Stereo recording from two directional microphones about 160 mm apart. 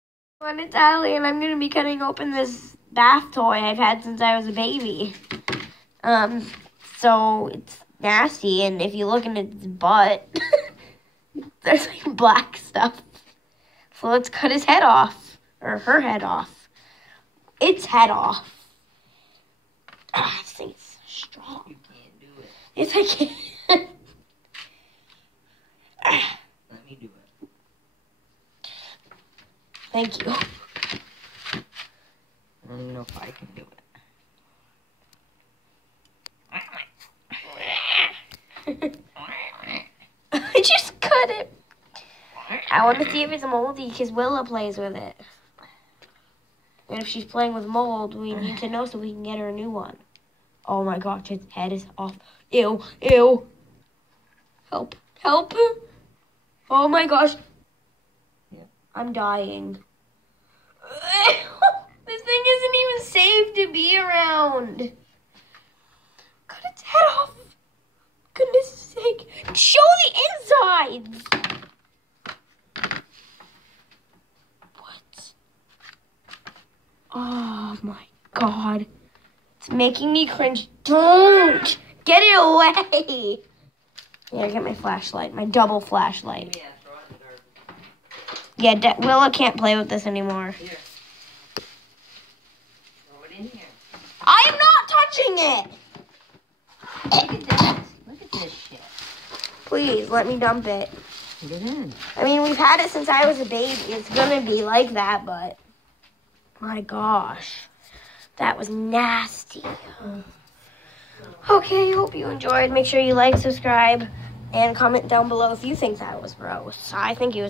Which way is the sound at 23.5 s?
40° right (ahead or behind).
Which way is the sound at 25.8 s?
40° right (ahead or behind).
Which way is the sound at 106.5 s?
15° left (ahead or behind).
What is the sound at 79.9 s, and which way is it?
Speech, 30° right (ahead or behind).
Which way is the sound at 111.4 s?
10° left (ahead or behind).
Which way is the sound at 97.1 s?
25° left (ahead or behind).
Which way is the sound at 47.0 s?
5° left (ahead or behind).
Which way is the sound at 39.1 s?
15° right (ahead or behind).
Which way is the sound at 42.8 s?
20° right (ahead or behind).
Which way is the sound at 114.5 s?
25° left (ahead or behind).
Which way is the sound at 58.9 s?
15° right (ahead or behind).